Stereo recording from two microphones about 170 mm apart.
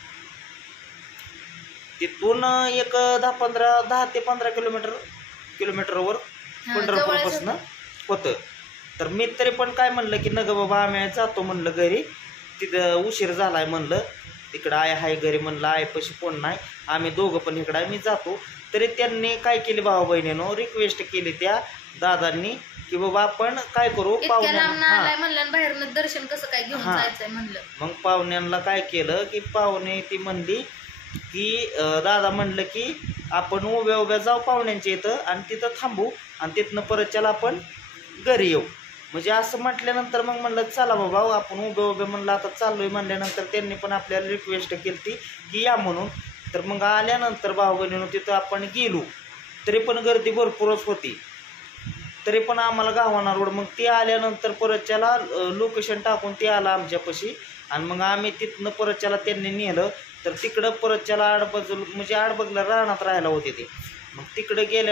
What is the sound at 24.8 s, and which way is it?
A woman's voice, 20° right (ahead or behind).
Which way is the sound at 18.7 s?
5° left (ahead or behind).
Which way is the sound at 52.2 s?
5° left (ahead or behind).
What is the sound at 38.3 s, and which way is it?
Male singing, 5° left (ahead or behind).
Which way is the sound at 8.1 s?
5° left (ahead or behind).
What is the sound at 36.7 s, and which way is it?
Speech, 5° left (ahead or behind).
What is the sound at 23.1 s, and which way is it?
Speech, 5° left (ahead or behind).